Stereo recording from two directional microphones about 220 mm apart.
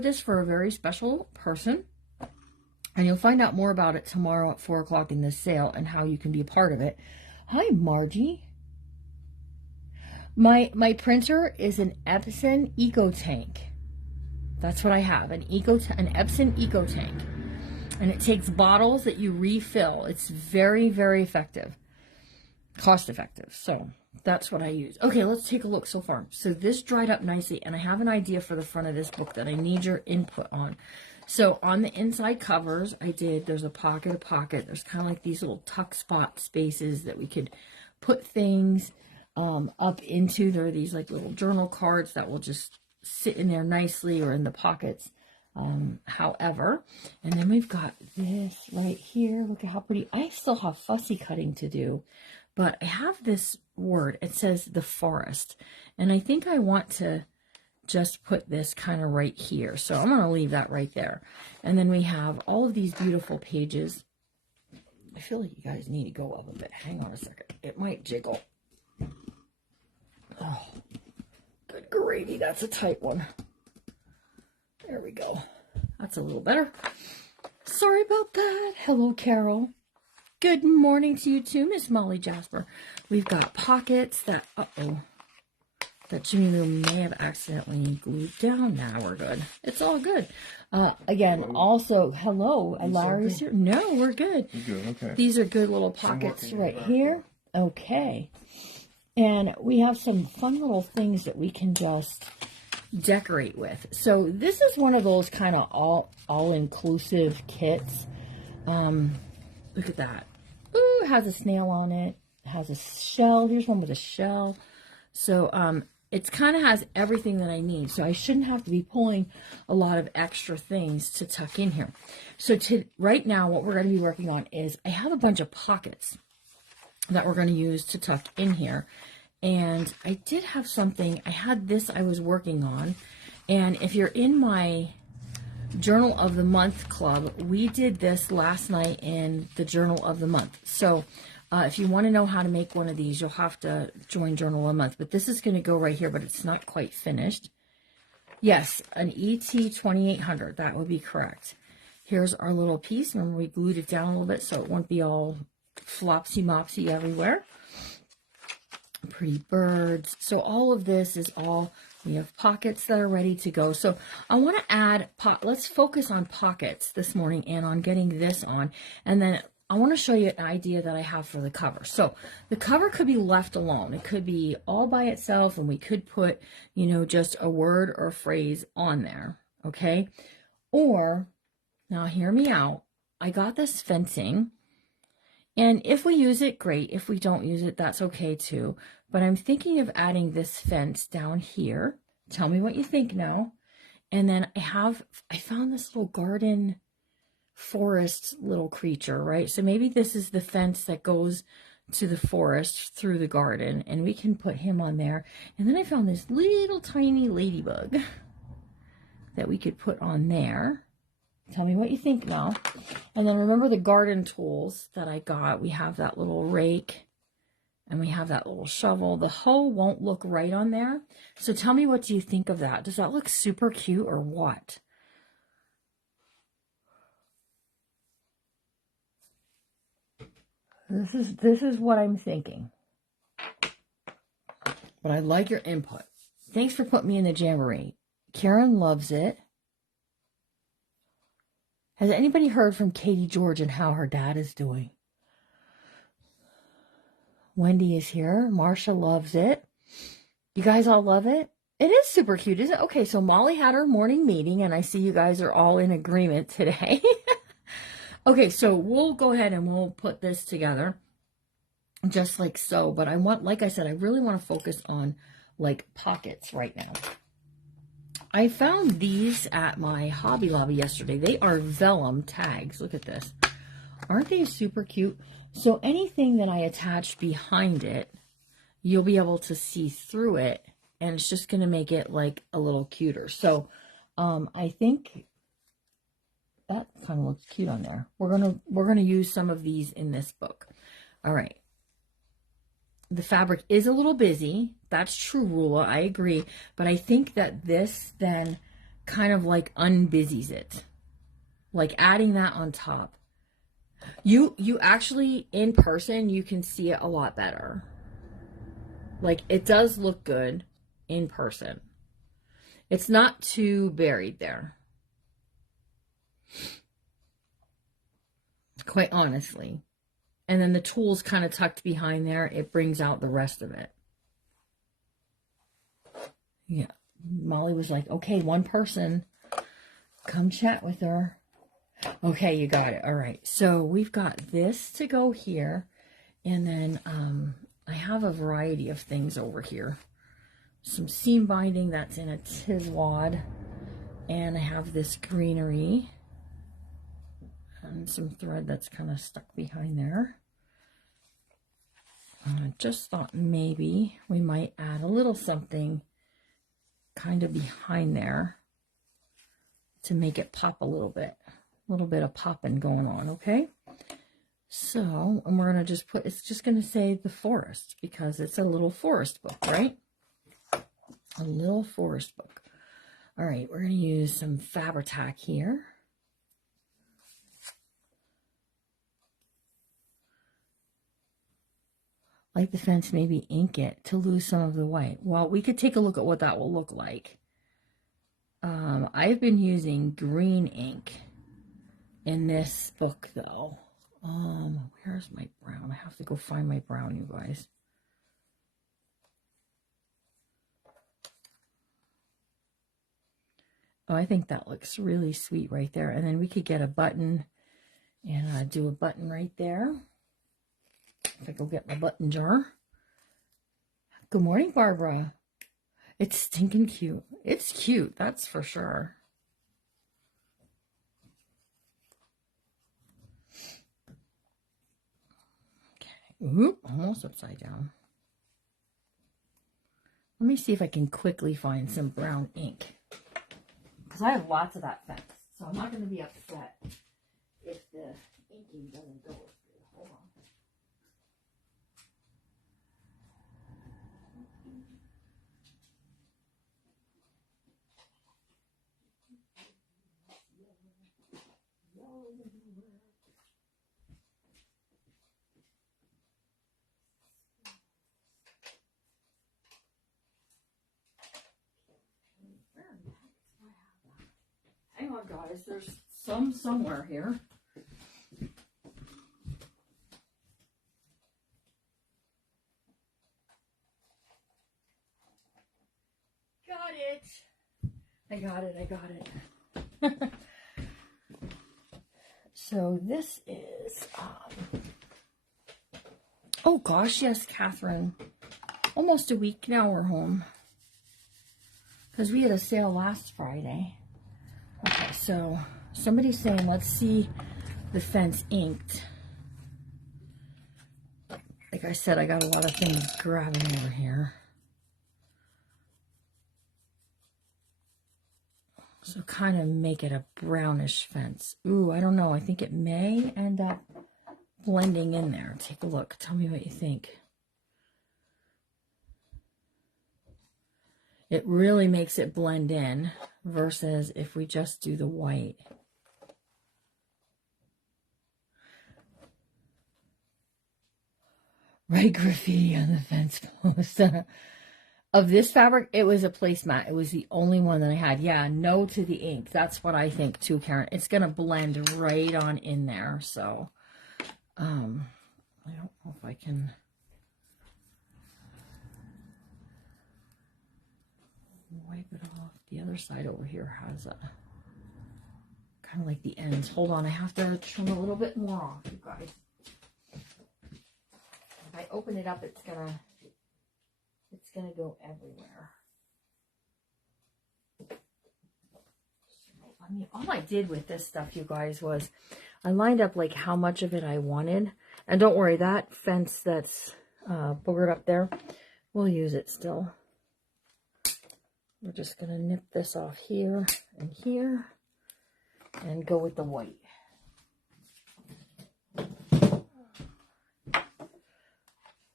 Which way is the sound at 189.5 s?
50° right (ahead or behind).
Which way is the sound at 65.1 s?
45° right (ahead or behind).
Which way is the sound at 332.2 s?
35° right (ahead or behind).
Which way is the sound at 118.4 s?
35° right (ahead or behind).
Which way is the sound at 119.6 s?
45° right (ahead or behind).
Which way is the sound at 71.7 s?
40° right (ahead or behind).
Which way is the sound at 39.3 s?
35° right (ahead or behind).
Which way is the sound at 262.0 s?
50° right (ahead or behind).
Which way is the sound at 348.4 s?
50° right (ahead or behind).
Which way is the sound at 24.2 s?
50° right (ahead or behind).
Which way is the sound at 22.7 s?
45° right (ahead or behind).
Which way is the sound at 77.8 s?
50° right (ahead or behind).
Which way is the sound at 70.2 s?
35° right (ahead or behind).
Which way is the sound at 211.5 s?
35° right (ahead or behind).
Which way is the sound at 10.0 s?
35° right (ahead or behind).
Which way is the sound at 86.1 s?
50° right (ahead or behind).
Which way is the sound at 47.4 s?
50° right (ahead or behind).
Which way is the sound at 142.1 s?
50° right (ahead or behind).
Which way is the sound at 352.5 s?
50° right (ahead or behind).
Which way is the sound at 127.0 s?
50° right (ahead or behind).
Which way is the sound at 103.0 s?
50° right (ahead or behind).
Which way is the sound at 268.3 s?
45° right (ahead or behind).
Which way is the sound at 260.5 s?
50° right (ahead or behind).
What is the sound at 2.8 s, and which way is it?
Speech, 50° right (ahead or behind).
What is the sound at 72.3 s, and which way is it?
A woman's voice, 40° right (ahead or behind).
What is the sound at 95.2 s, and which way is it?
Speech, 55° right (ahead or behind).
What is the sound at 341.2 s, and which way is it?
Speech, 50° right (ahead or behind).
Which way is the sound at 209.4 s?
50° right (ahead or behind).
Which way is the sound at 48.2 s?
30° right (ahead or behind).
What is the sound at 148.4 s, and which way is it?
Speech, 45° right (ahead or behind).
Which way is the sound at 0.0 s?
50° right (ahead or behind).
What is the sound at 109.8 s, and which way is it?
A woman's voice, 55° right (ahead or behind).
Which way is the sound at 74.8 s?
45° right (ahead or behind).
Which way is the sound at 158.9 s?
50° right (ahead or behind).